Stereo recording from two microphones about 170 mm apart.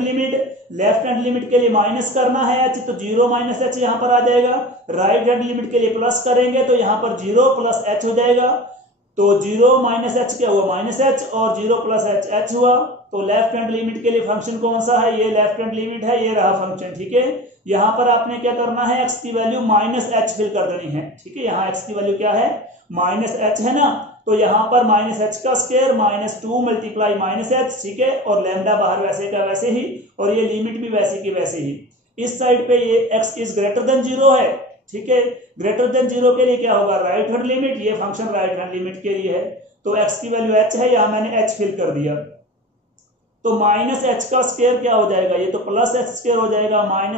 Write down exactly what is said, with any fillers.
Limit, left hand limit के लिए minus करना है एच, तो जीरो माइनस एच यहाँ पर आ जाएगा। राइट हैंड लिमिट के लिए प्लस करेंगे तो यहाँ पर जीरो प्लस एच हो जाएगा। तो जीरो माइनस एच क्या हुआ, माइनस एच, और जीरो प्लस एच एच हुआ। तो लेफ्ट हैंड लिमिट के लिए फंक्शन कौन सा है, ये लेफ्ट हैंड लिमिट है, ये रहा फंक्शन। ठीक है, यहाँ पर आपने क्या करना है, एक्स की वैल्यू माइनस एच फिल कर देनी है। ठीक है, यहाँ एक्स की वैल्यू क्या है, माइनस एच है ना, तो यहाँ पर माइनस एच का square minus two multiply minus H. ठीक है, और लैम्डा बाहर वैसे का वैसे ही, और ये लिमिट भी वैसे की वैसे ही। इस साइड पे ये x is greater than zero है। ठीक है, ग्रेटर देन जीरो के लिए क्या होगा, राइट हैंड लिमिट, ये फंक्शन राइट हैंड लिमिट के लिए है। तो एक्स की वैल्यू एच है, यहाँ मैंने एच फिल कर दिया। तो माइनस एच का स्क्वायर क्या हो जाएगा, ये तो प्लस एच स्क्वायर हो जाएगा, माइनस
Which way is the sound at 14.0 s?
45° right (ahead or behind).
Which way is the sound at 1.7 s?
45° right (ahead or behind).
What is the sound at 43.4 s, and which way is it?
Speech, 45° right (ahead or behind).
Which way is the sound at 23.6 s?
45° right (ahead or behind).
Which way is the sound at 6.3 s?
45° right (ahead or behind).